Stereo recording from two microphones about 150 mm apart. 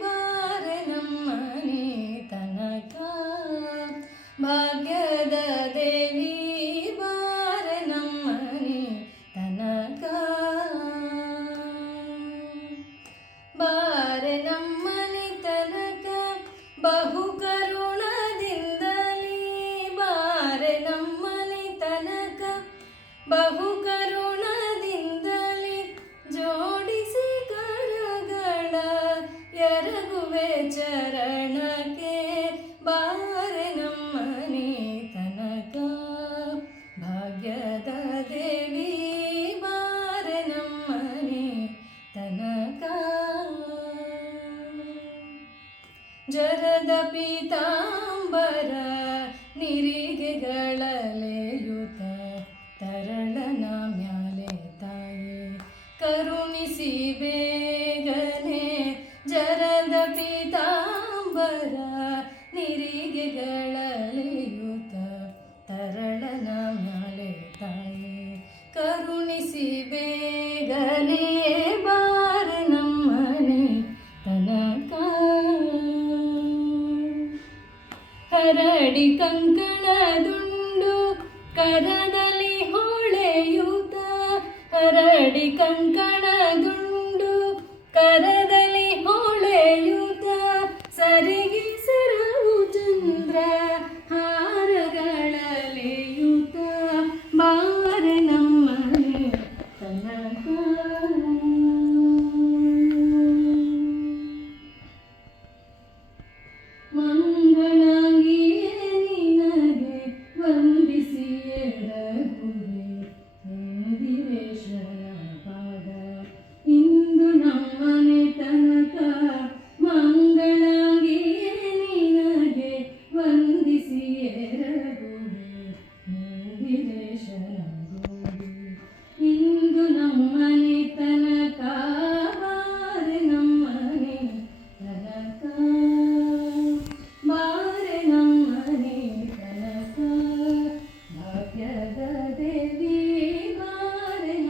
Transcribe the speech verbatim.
ಬಾರನಮ್ಮನೆ ತನಕ ಭಾಗ್ಯದ ದೇವಿ ಬಾರನಮ್ಮನೆ ತನಕ ಬಾರನಮ್ಮನೆ ತನಕ ಬಹು ಕರುಣದಿಂದಲೇ ಬಾರನಮ್ಮನೆ ತನಕ ಬಹು ಕರುಣದಿಂದಲೇ ಜೋಡಿಸಿ ಕರಗಳ ಎರಗುವೆ ಚರಣಕ್ಕೆ ಬಾರನಮ್ಮನೆ ತನಕ ಭಾಗ್ಯದ ದೇವಿ ಬಾರನಮ್ಮನೆ ತನಕ ಜರದ ಪೀತಾಂಬರ ನಿರಿಗೆಗಳಲೆಯುತ ತರಳನ ಮ್ಯಾಲೆ ತಾಯಿ ಕರುಣಿಸಿ ಬೇಗನೆ ಜರದ ಪೀತಾಂಬರ ನಿರಿಗೆಗಳಲೆಯುತ ತರಳನ ಮ್ಯಾಲೆ ತಾಯಿ ಕರುಣಿಸಿ ಬೇಗನೆ ಬಾರನಮ್ಮನೆ ತನಕ ಹರಡಿ ಕಂಕಣದುಂಡು ಕರದಲ್ಲಿ ಹೊಳೆಯುತ ಹರಡಿ ಕಂಕಣದುಂಡು ಕರದಲ್ಲಿ ಹೊಳೆಯುತ ಸರಿಗೆ ಸರವು ಚಂದ್ರ ಹಾರಗಳಲೆಯುತ ಬಾರನಮ್ಮನೆ ತನಕ ಮಂಗಳಾಂಗಿಯೇ ನಿನಗೆ ವಂದಿಸಿಯೇ ರಘುವೆ ಇಂದಿರೇಶನ ಪಾದ ಇಂದು ನಮ್ಮನೆ ತನಕ ಮಂಗಳಾಂಗಿಯೇ ನಿನಗೆ ವಂದಿಸಿಯೇ ರಘುವೆ ಇಂದಿರೇಶನ ಗೋಡಿ ಇಂದು ನಮ್ಮನೆ ತನಕ ಬಾರನಮ್ಮನೆ ತನಕ ಬಾರನಮ್ಮನೆ ತನಕ ಭಾಗ್ಯದ ದೇವಿ ಬಾರನ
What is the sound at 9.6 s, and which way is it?
Music, 20° left (ahead or behind).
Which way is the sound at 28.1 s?
20° left (ahead or behind).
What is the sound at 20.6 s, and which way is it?
Singing, 20° left (ahead or behind).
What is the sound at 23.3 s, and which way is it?
Music, 20° left (ahead or behind).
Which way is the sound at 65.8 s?
20° left (ahead or behind).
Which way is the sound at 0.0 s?
20° left (ahead or behind).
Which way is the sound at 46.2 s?
20° left (ahead or behind).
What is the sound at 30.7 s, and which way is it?
Music, 20° left (ahead or behind).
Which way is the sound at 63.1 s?
25° left (ahead or behind).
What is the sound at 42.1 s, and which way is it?
Music, 20° left (ahead or behind).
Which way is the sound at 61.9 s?
25° left (ahead or behind).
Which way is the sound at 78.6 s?
25° left (ahead or behind).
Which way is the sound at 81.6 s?
30° left (ahead or behind).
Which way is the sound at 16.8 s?
20° left (ahead or behind).